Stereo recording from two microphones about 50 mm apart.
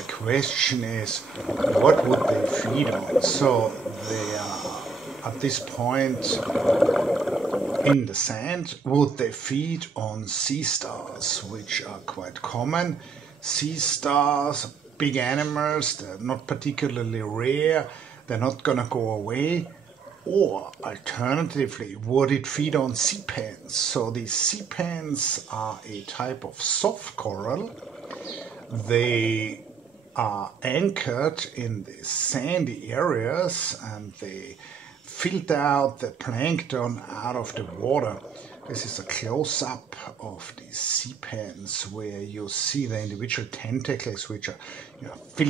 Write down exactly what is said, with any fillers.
Question is, what would they feed on? So they are at this point in the sand. Would they feed on sea stars, which are quite common? Sea stars, big animals, they're not particularly rare, they're not gonna go away. Or alternatively, would it feed on sea pans? So these sea pans are a type of soft coral. They are anchored in the sandy areas and they filter out the plankton out of the water. This is a close-up of these sea pans where you see the individual tentacles which are, you know,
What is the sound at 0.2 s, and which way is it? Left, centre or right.
Speech, centre.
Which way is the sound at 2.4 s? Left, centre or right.
Centre.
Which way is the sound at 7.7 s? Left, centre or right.
Centre.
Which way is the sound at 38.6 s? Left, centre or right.
Left.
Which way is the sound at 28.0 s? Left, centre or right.
Left.